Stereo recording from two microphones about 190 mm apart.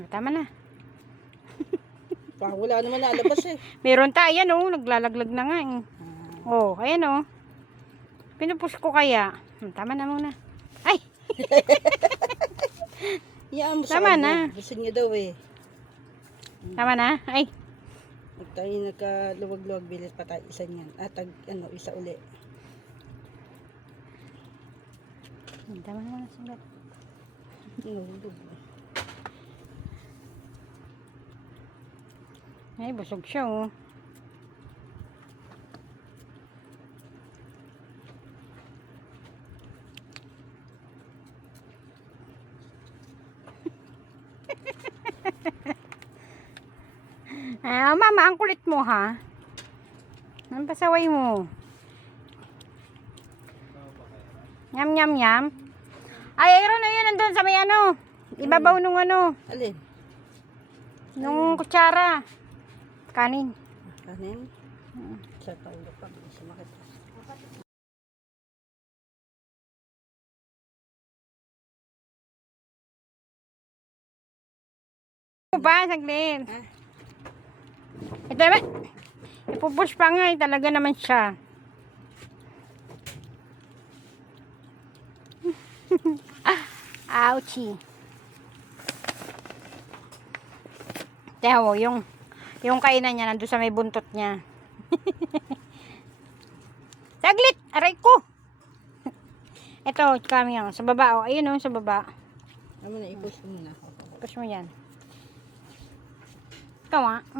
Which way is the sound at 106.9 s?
5° right (ahead or behind).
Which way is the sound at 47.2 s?
10° left (ahead or behind).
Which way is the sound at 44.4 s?
5° right (ahead or behind).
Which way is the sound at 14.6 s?
35° left (ahead or behind).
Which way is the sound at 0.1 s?
Centre (ahead or behind).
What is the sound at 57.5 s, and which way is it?
Speech, 20° left (ahead or behind).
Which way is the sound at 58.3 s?
10° left (ahead or behind).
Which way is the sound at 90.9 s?
Centre (ahead or behind).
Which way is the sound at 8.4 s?
5° left (ahead or behind).